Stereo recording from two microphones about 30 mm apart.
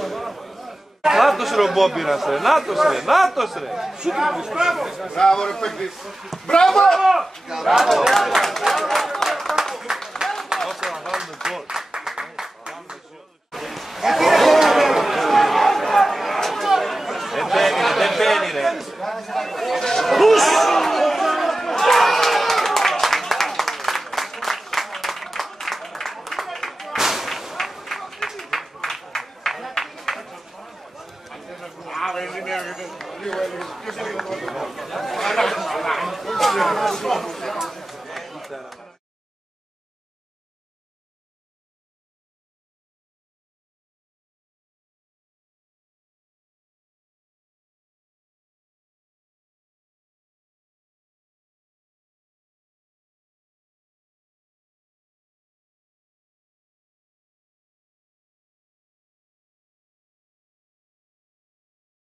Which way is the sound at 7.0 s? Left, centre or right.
Centre.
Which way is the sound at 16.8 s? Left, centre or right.
Centre.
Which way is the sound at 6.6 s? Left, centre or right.
Centre.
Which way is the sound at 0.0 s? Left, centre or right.
Centre.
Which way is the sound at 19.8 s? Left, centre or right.
Centre.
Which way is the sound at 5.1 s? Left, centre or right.
Centre.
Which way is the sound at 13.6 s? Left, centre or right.
Centre.